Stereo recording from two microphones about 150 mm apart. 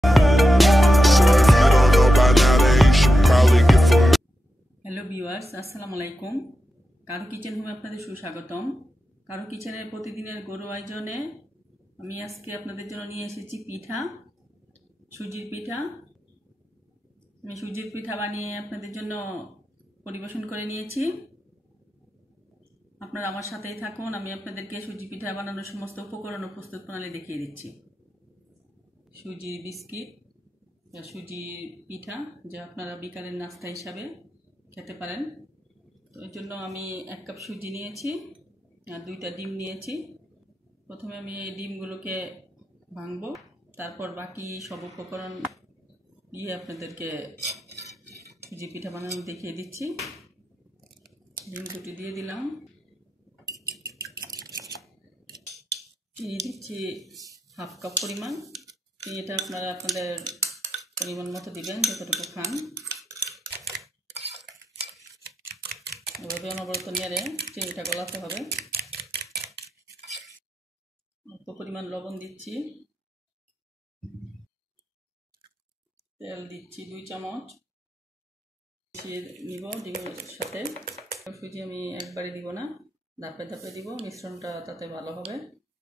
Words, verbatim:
Hello viewers, আসসালামু আলাইকুম। কারু কিচেন হোমে আপনাদের সুস্বাগতম। কারু কিচেনের প্রতিদিনের গরু আয়োজনে আমি আজকে আপনাদের জন্য নিয়ে এসেছি পিঠা, সুজির পিঠা। আমি সুজির পিঠা বানিয়ে আপনাদের জন্য পরিবেশন করে নিয়েছি। আপনারা আমার সাথেই থাকুন, আমি আপনাদেরকে সুজি পিঠা বানানোর সমস্ত উপকরণ ও প্রস্তুত প্রণালী দেখিয়ে দিচ্ছি। সুজির বিস্কিট বা সুজির পিঠা, যা আপনারা বিকালের নাস্তা হিসাবে খেতে পারেন। তো এর জন্য আমি এক কাপ সুজি নিয়েছি আর দুইটা ডিম নিয়েছি। প্রথমে আমি এই ডিমগুলোকে ভাঙবো, তারপর বাকি সব উপকরণ দিয়ে আপনাদেরকে সুজি পিঠা বানানো দেখিয়ে দিচ্ছি। ডিম দুটি দিয়ে দিলাম, চিনি দিচ্ছি হাফ কাপ পরিমাণ। চিনিটা আপনারা আপনাদের পরিমাণ মতো দিবেন, যতটুকু খান। এভাবে অনবরত নেড়ে চিনিটা গলাতে হবে। অল্প পরিমাণ লবণ দিচ্ছি, তেল দিচ্ছি দুই চামচ মিশিয়ে নিব ডিমের সাথে। সুজি আমি একবারে দিব না, ধাপে ধাপে দিব, মিশ্রণটা তাতে ভালো হবে।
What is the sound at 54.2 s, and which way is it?
Dishes, 25° right (ahead or behind).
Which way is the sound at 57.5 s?
Centre (ahead or behind).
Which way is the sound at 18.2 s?
20° right (ahead or behind).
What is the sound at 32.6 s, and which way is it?
Speech, 20° right (ahead or behind).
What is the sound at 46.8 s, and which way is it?
Speech, 20° right (ahead or behind).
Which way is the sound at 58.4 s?
20° right (ahead or behind).